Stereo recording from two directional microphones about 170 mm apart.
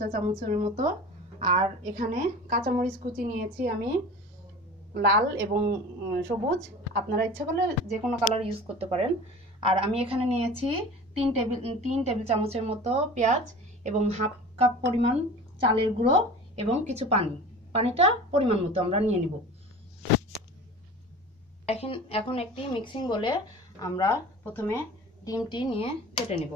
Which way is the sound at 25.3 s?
25° left (ahead or behind).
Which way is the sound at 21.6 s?
35° left (ahead or behind).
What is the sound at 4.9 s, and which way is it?
A woman's voice, 80° right.